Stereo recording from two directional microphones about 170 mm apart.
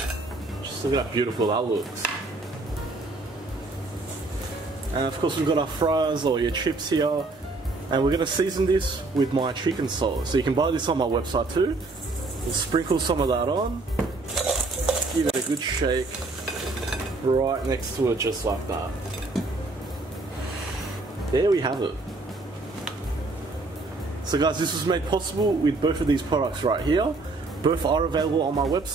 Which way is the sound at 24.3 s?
25° right (ahead or behind).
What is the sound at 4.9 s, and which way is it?
Speech, 25° right (ahead or behind).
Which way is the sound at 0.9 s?
25° right (ahead or behind).